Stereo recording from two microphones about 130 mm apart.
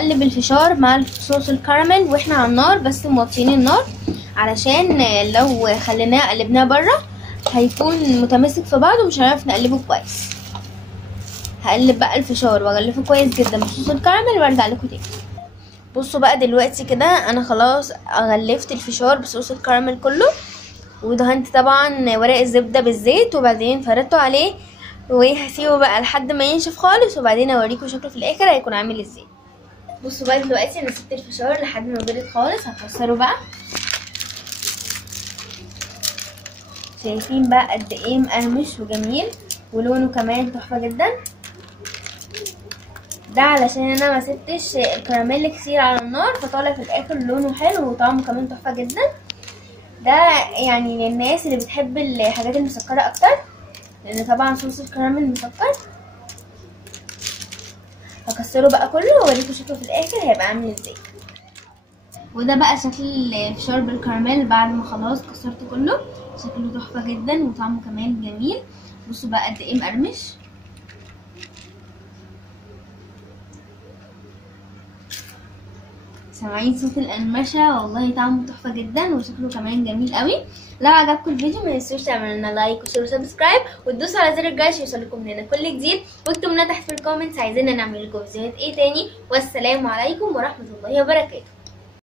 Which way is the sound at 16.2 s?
20° left (ahead or behind).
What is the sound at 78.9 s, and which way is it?
A woman's voice, 25° right (ahead or behind).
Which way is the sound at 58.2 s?
10° right (ahead or behind).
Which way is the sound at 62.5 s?
25° right (ahead or behind).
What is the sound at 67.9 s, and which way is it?
A child's voice, 25° right (ahead or behind).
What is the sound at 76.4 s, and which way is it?
A woman's voice, 25° right (ahead or behind).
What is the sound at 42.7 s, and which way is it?
A child's voice, 15° right (ahead or behind).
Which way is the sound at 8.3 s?
15° left (ahead or behind).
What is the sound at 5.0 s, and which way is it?
Speech, 15° left (ahead or behind).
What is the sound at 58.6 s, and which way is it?
A child's voice, 25° right (ahead or behind).